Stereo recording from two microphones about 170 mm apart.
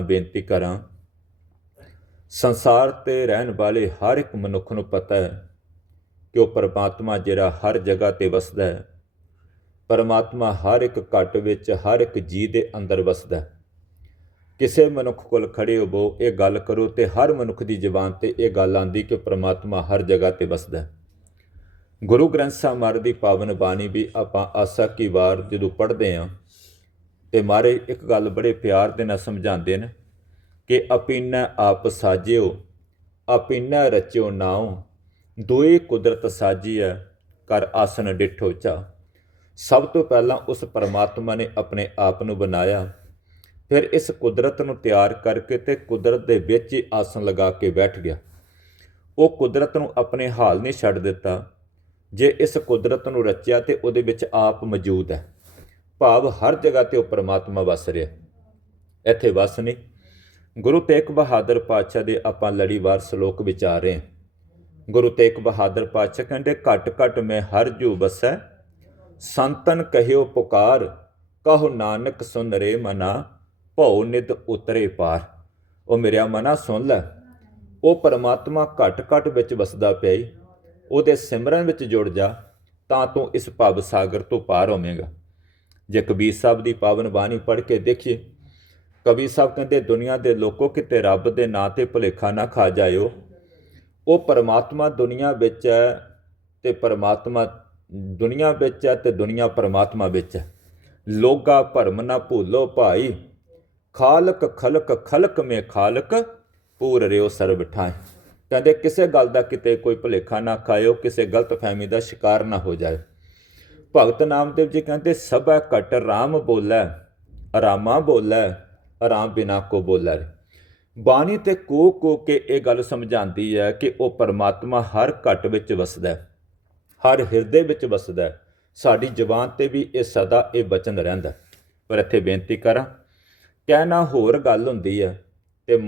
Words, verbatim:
ਬੇਨਤੀ ਕਰਾਂ, ਸੰਸਾਰ 'ਤੇ ਰਹਿਣ ਵਾਲੇ ਹਰ ਇੱਕ ਮਨੁੱਖ ਨੂੰ ਪਤਾ ਹੈ ਕਿ ਉਹ ਪਰਮਾਤਮਾ ਜਿਹੜਾ ਹਰ ਜਗ੍ਹਾ 'ਤੇ ਵਸਦਾ ਹੈ। ਪਰਮਾਤਮਾ ਹਰ ਇੱਕ ਘਟ ਵਿੱਚ, ਹਰ ਇੱਕ ਜੀਅ ਦੇ ਅੰਦਰ ਵਸਦਾ ਹੈ। ਕਿਸੇ ਮਨੁੱਖ ਕੋਲ ਖੜੇ ਹੋਵੋ, ਇਹ ਗੱਲ ਕਰੋ ਤੇ ਹਰ ਮਨੁੱਖ ਦੀ ਜ਼ੁਬਾਨ 'ਤੇ ਇਹ ਗੱਲ ਆਉਂਦੀ ਕਿ ਪਰਮਾਤਮਾ ਹਰ ਜਗ੍ਹਾ 'ਤੇ ਵਸਦਾ ਹੈ। ਗੁਰੂ ਗ੍ਰੰਥ ਸਾਹਿਬ ਮਹਾਰਾਜ ਦੀ ਪਾਵਨ ਬਾਣੀ ਵੀ ਆਪਾਂ ਆਸਾ ਕੀ ਵਾਰ ਜਦੋਂ ਪੜ੍ਹਦੇ ਹਾਂ ਤੇ ਮਹਾਰਾਜ ਇੱਕ ਗੱਲ ਬੜੇ ਪਿਆਰ ਦੇ ਨਾਲ ਸਮਝਾਉਂਦੇ ਨੇ ਕਿ ਆਪੀਨਾ ਆਪ ਸਾਜਿਓ, ਆਪੀਨਾ ਰਚਿਓ ਨਾਉ, ਦੋਏ ਕੁਦਰਤ ਸਾਜੀ ਹੈ, ਕਰ ਆਸਨ ਡਿਠੋ ਚਾ। ਸਭ ਤੋਂ ਪਹਿਲਾਂ ਉਸ ਪਰਮਾਤਮਾ ਨੇ ਆਪਣੇ ਆਪ ਨੂੰ ਬਣਾਇਆ, ਫਿਰ ਇਸ ਕੁਦਰਤ ਨੂੰ ਤਿਆਰ ਕਰਕੇ ਤੇ ਕੁਦਰਤ ਦੇ ਵਿੱਚ ਹੀ ਆਸਨ ਲਗਾ ਕੇ ਬੈਠ ਗਿਆ। ਉਹ ਕੁਦਰਤ ਨੂੰ ਆਪਣੇ ਹਾਲ ਨਹੀਂ ਛੱਡ ਦਿੱਤਾ। ਜੇ ਇਸ ਕੁਦਰਤ ਨੂੰ ਰਚਿਆ ਤੇ ਉਹਦੇ ਵਿੱਚ ਆਪ ਮੌਜੂਦ ਹੈ, ਭਾਵ ਹਰ ਜਗ੍ਹਾ 'ਤੇ ਉਹ ਪਰਮਾਤਮਾ ਵਸ ਰਿਹਾ। ਇੱਥੇ ਵਸ ਨਹੀਂ। ਗੁਰੂ ਤੇਗ ਬਹਾਦਰ ਪਾਤਸ਼ਾਹ ਦੇ ਆਪਾਂ ਲੜੀਵਾਰ ਸਲੋਕ ਵਿਚਾਰ ਰਹੇ ਹਾਂ। ਗੁਰੂ ਤੇਗ ਬਹਾਦਰ ਪਾਤਸ਼ਾਹ ਕਹਿੰਦੇ, ਘਟ ਘਟ ਮੈਂ ਹਰ ਜੂ ਵਸੈ, ਸੰਤਨ ਕਹਿਓ ਪੁਕਾਰ, ਕਹੋ ਨਾਨਕ ਸੁਨ ਰੇ ਮਨਾ, ਭਉ ਨਿਤ ਉਤਰੇ ਪਾਰ। ਉਹ ਮੇਰਿਆ ਮਨਾ ਸੁਣ ਲੈ, ਉਹ ਪਰਮਾਤਮਾ ਘਟ ਘਟ ਵਿੱਚ ਵਸਦਾ ਪਿਆ ਹੀ, ਉਹਦੇ ਸਿਮਰਨ ਵਿੱਚ ਜੁੜ ਜਾ ਤਾਂ ਤੂੰ ਇਸ ਭਵ ਸਾਗਰ ਤੋਂ ਪਾਰ ਹੋਵੇਂਗਾ। ਜੇ ਕਬੀਰ ਸਾਹਿਬ ਦੀ ਪਾਵਨ ਬਾਣੀ ਪੜ੍ਹ ਕੇ ਦੇਖੀਏ, ਕਬੀਰ ਸਾਹਿਬ ਕਹਿੰਦੇ, ਦੁਨੀਆ ਦੇ ਲੋਕੋ ਕਿਤੇ ਰੱਬ ਦੇ ਨਾਂ 'ਤੇ ਭੁਲੇਖਾ ਨਾ ਖਾ ਜਾਇਓ। ਉਹ ਪਰਮਾਤਮਾ ਦੁਨੀਆ ਵਿੱਚ ਹੈ ਤੇ ਪਰਮਾਤਮਾ ਦੁਨੀਆ ਵਿੱਚ ਹੈ ਤੇ ਦੁਨੀਆ ਪਰਮਾਤਮਾ ਵਿੱਚ ਹੈ। ਲੋਗਾ ਭਰਮ ਨਾ ਭੁੱਲੋ ਭਾਈ, ਖਾਲਕ ਖਲਕ ਖਲਕ ਮੇ ਖਾਲਕ, ਪੂਰ ਰਿਓ ਸਰਬ ਠਾਈ। ਕਹਿੰਦੇ ਕਿਸੇ ਗੱਲ ਦਾ ਕਿਤੇ ਕੋਈ ਭੁਲੇਖਾ ਨਾ ਖਾਇਓ, ਕਿਸੇ ਗਲਤ ਫਹਿਮੀ ਦਾ ਸ਼ਿਕਾਰ ਨਾ ਹੋ ਜਾਏ। ਭਗਤ ਨਾਮਦੇਵ ਜੀ ਕਹਿੰਦੇ, ਸਭੈ ਘਟ ਰਾਮ ਬੋਲੈ, ਆਰਾਮਾ ਬੋਲੈ, ਆਰਾਮ ਬਿਨਾ ਕੋ ਬੋਲੈ। ਬਾਣੀ ਤੇ ਕੋ ਕੋ ਕੇ ਇਹ ਗੱਲ ਸਮਝਾਉਂਦੀ ਹੈ ਕਿ ਉਹ ਪਰਮਾਤਮਾ ਹਰ ਘਟ ਵਿੱਚ ਵਸਦਾ, ਹਰ ਹਿਰਦੇ ਵਿੱਚ ਵਸਦਾ। ਸਾਡੀ ਜ਼ੁਬਾਨ 'ਤੇ ਵੀ ਇਹ ਸਦਾ ਇਹ ਬਚਨ ਰਹਿੰਦਾ। ਪਰ ਇੱਥੇ ਬੇਨਤੀ ਕਰਾਂ, ਕਹਿਣਾ ਹੋਰ ਗੱਲ ਹੁੰਦੀ ਹੈ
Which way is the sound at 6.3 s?
20° right (ahead or behind).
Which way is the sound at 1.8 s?
20° right (ahead or behind).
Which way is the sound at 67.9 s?
15° right (ahead or behind).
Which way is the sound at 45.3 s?
15° right (ahead or behind).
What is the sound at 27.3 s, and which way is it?
A man's voice, 20° right (ahead or behind).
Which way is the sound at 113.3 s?
20° right (ahead or behind).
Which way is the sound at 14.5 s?
20° right (ahead or behind).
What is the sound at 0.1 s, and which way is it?
Speech, 15° right (ahead or behind).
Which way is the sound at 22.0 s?
10° right (ahead or behind).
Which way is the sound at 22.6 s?
15° right (ahead or behind).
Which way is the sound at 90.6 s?
15° right (ahead or behind).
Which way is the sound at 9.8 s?
20° right (ahead or behind).